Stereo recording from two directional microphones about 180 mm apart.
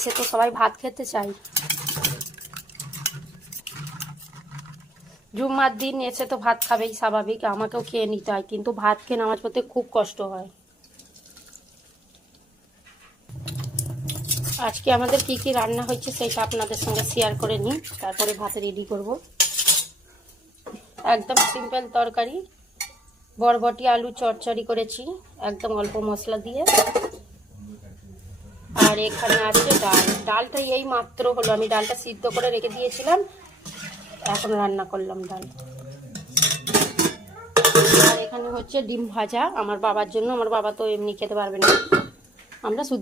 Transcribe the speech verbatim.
সে তো সবাই ভাত খেতে চাই। জুম্মার দিন এসে তো ভাত খাবেই স্বাভাবিক, আমাকেও খেয়ে নিতে হয়, কিন্তু ভাত খেয়ে নামাজ পড়তে খুব কষ্ট হয়। আজকে আমাদের কি কি রান্না হচ্ছে সেটা আপনাদের সঙ্গে শেয়ার করে নিই, তারপরে ভাত রেডি করব। একদম সিম্পল তরকারি, বরবটি আলু চচ্চড়ি করেছি একদম অল্প মশলা দিয়ে। আর এখানে আছে ডাল, ডালটা এই মাত্র হলো, আমি ডালটা সিদ্ধ করে রেখে দিয়েছিলাম, এখন রান্না করলাম ডাল। আর এখানে হচ্ছে ডিম ভাজা আমার বাবার জন্য, আমার বাবা তো এমনি খেতে পারবে না, আমরা শুধু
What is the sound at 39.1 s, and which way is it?
Speech, centre (ahead or behind).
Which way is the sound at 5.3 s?
Centre (ahead or behind).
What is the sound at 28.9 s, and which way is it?
Speech, 10° right (ahead or behind).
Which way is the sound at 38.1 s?
25° right (ahead or behind).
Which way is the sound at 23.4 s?
5° right (ahead or behind).